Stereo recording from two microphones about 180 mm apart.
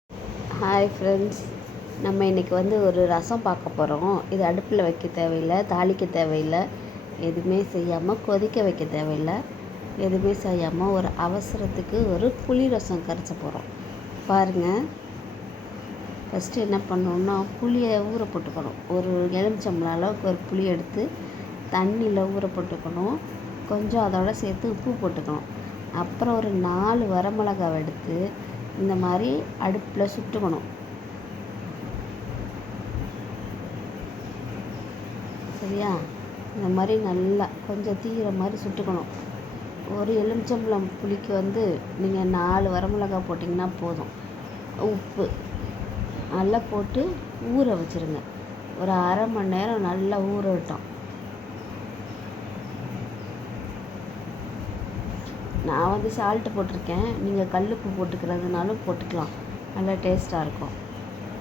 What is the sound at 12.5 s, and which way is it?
A woman's voice, 5° left (ahead or behind).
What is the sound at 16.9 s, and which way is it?
A woman's voice, 5° left (ahead or behind).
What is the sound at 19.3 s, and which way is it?
A woman's voice, 20° left (ahead or behind).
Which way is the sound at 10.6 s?
15° left (ahead or behind).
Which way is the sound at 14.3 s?
20° left (ahead or behind).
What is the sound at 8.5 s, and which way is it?
A woman's voice, 15° left (ahead or behind).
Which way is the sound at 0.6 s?
15° left (ahead or behind).